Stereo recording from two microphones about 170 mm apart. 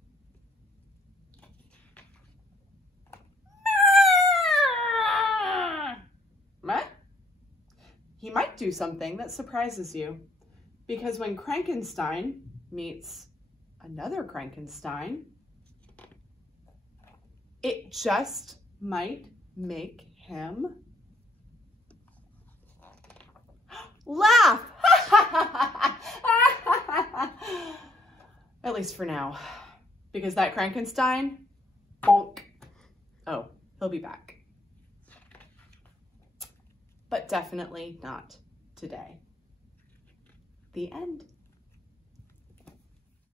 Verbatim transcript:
What? He might do something that surprises you, because when Krankenstein meets another Krankenstein, it just might make him laugh. At least for now, because that Krankenstein, bonk. Oh, he'll be back. But definitely not today. The end.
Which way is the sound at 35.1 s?
10° left (ahead or behind).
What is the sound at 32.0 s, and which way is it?
Finger snapping, 5° left (ahead or behind).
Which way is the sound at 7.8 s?
Centre (ahead or behind).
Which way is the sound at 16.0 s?
10° left (ahead or behind).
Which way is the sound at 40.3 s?
Centre (ahead or behind).